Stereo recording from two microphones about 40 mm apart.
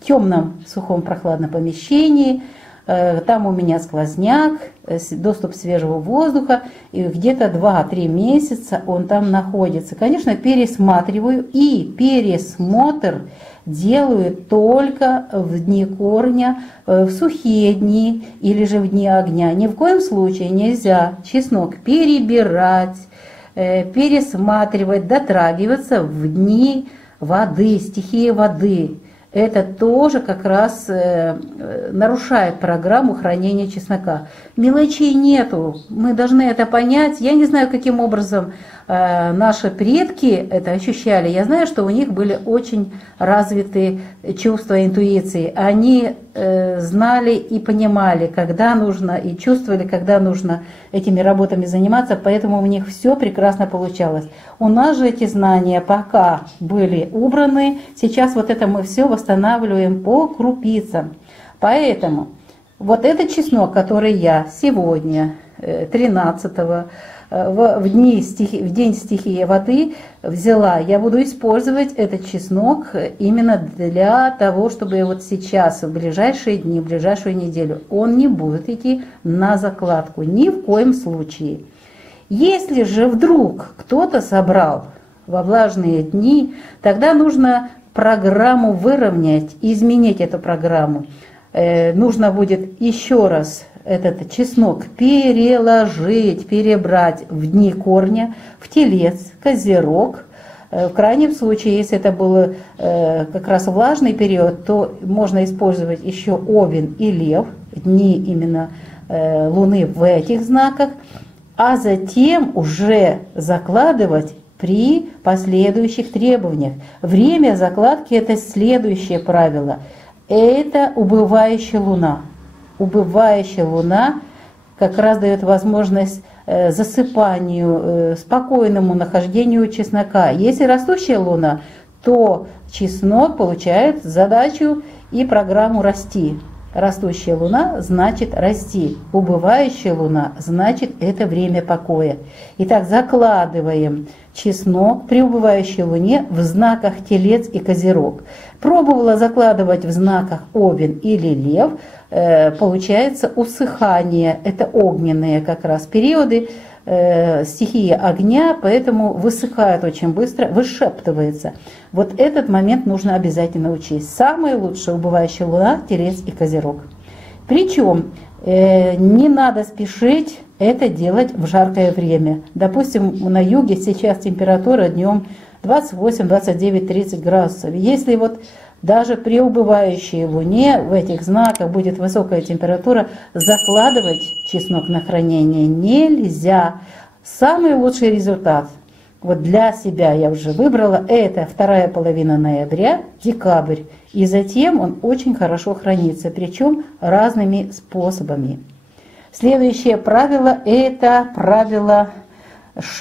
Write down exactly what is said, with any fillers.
темном, сухом, прохладном помещении. Там у меня сквозняк, доступ свежего воздуха, и где-то два-три месяца он там находится. Конечно, пересматриваю, и пересмотр делаю только в дни корня, в сухие дни или же в дни огня. Ни в коем случае нельзя чеснок перебирать, пересматривать, дотрагиваться в дни воды, стихии воды. Это тоже как раз нарушает программу хранения чеснока. Мелочей нету, мы должны это понять. Я не знаю, каким образом наши предки это ощущали. Я знаю, что у них были очень развиты чувства интуиции. Они знали и понимали, когда нужно, и чувствовали, когда нужно этими работами заниматься, поэтому у них все прекрасно получалось. У нас же эти знания пока были убраны, сейчас вот это мы все восстанавливаем по крупицам. Поэтому вот этот чеснок, который я сегодня, тринадцатого, в, дни стихи, в день стихии воды взяла, я буду использовать этот чеснок именно для того, чтобы вот сейчас, в ближайшие дни, в ближайшую неделю, он не будет идти на закладку, ни в коем случае. Если же вдруг кто-то собрал во влажные дни, тогда нужно программу выровнять, изменить эту программу. Э, нужно будет еще раз этот чеснок переложить, перебрать в дни корня, в телец, козерог. В крайнем случае, если это был как раз влажный период, то можно использовать еще Овен и Лев, дни именно Луны в этих знаках, а затем уже закладывать при последующих требованиях. Время закладки – это следующее правило. Это убывающая Луна. Убывающая Луна как раз дает возможность засыпанию, спокойному нахождению чеснока. Если растущая Луна, то чеснок получает задачу и программу расти. Растущая Луна значит расти. Убывающая Луна значит это время покоя. Итак, закладываем чеснок при убывающей Луне в знаках Телец и Козерог. Пробовала закладывать в знаках Овен или Лев. Получается усыхание. Это огненные как раз периоды, стихия огня, поэтому высыхает очень быстро, вышептывается. Вот этот момент нужно обязательно учесть. Самая лучшая убывающая Луна, Телец и Козерог. Причем э, не надо спешить это делать в жаркое время. Допустим, на юге сейчас температура днем двадцать восемь, двадцать девять, тридцать градусов. Если вот даже при убывающей Луне в этих знаках будет высокая температура, закладывать чеснок на хранение нельзя. Самый лучший результат вот для себя я уже выбрала, это вторая половина ноября, декабрь. И затем он очень хорошо хранится, причем разными способами. Следующее правило – это правило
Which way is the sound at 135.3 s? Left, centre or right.
Centre.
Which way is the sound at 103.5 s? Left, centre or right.
Centre.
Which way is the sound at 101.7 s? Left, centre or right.
Centre.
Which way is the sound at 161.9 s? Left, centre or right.
Centre.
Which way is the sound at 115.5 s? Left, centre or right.
Centre.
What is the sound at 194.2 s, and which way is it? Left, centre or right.
Speech, centre.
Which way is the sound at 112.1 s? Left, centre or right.
Centre.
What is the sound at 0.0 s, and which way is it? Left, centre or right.
A woman's voice, centre.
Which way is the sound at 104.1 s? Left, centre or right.
Centre.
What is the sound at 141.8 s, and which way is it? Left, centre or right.
A woman's voice, left.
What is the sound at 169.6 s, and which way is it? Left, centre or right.
A woman's voice, centre.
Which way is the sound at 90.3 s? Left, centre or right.
Centre.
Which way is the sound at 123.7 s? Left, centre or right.
Centre.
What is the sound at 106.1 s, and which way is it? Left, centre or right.
A woman's voice, centre.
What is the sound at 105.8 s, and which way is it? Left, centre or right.
A woman's voice, centre.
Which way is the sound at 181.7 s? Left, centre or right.
Centre.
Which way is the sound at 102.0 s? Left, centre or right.
Centre.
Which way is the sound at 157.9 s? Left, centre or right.
Centre.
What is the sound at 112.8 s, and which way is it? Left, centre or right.
A woman's voice, centre.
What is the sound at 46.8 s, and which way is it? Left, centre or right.
A woman's voice, centre.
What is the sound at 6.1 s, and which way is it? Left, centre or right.
A woman's voice, centre.